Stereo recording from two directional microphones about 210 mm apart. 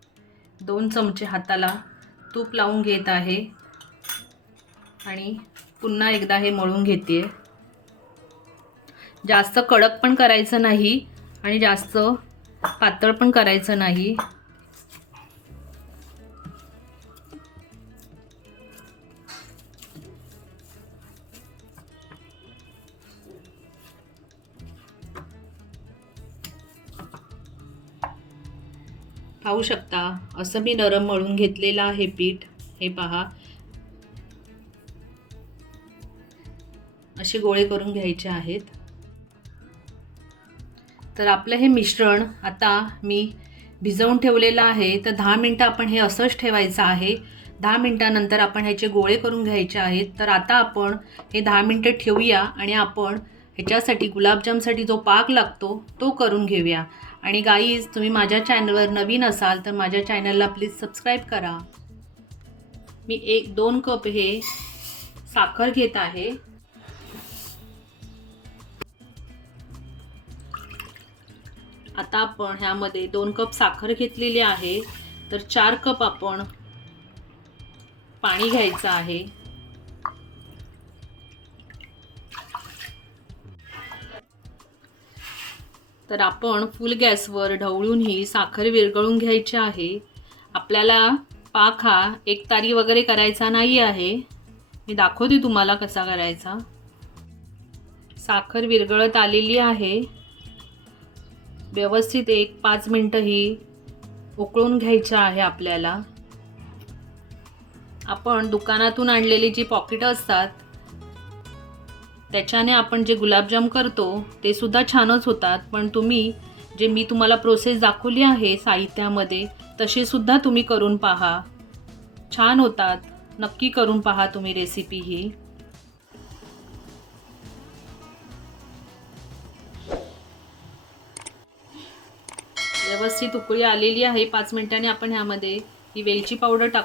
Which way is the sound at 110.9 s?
Centre (ahead or behind).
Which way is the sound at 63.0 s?
30° left (ahead or behind).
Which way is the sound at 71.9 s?
25° left (ahead or behind).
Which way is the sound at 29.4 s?
40° right (ahead or behind).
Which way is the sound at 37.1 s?
40° right (ahead or behind).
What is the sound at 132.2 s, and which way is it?
Bell, centre (ahead or behind).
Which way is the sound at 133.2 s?
25° left (ahead or behind).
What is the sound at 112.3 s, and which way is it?
A woman's voice, 30° right (ahead or behind).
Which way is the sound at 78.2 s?
30° left (ahead or behind).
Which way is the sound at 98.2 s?
25° right (ahead or behind).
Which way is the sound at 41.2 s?
45° right (ahead or behind).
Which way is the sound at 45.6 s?
40° right (ahead or behind).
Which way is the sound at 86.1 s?
25° left (ahead or behind).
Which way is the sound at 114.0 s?
35° right (ahead or behind).